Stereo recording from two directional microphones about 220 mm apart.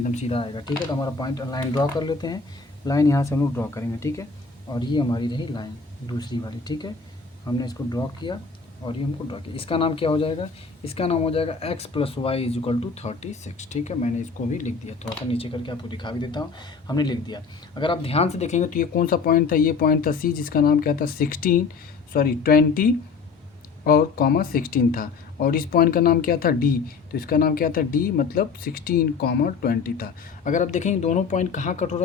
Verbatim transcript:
एकदम सीधा आएगा। ठीक है, तो हमारा पॉइंट लाइन ड्रॉ कर लेते हैं। लाइन यहाँ से हम लोग ड्रॉ करेंगे। ठीक है, और ये हमारी रही लाइन दूसरी वाली। ठीक है, हमने इसको ड्रॉ किया और ये हमको ड्रॉ किया। इसका नाम क्या हो जाएगा? इसका नाम हो जाएगा x plus Y is equal to thirty six. ठीक है, मैंने इसको भी लिख दिया, थोड़ा सा नीचे करके आपको दिखा भी देता हूँ। हमने लिख दिया। अगर आप ध्यान से देखेंगे तो ये कौन सा पॉइंट था? ये पॉइंट था सी, जिसका नाम क्या था? सिक्सटीन सॉरी ट्वेंटी और कॉमा सिक्सटीन था। और इस पॉइंट का नाम क्या था? डी, तो इसका नाम क्या था? डी, मतलब सिक्सटीन कॉमा ट्वेंटी था। अगर आप देखेंगे दोनों पॉइंट कहाँ कट हो रहा है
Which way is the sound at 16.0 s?
20° left (ahead or behind).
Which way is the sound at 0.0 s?
30° left (ahead or behind).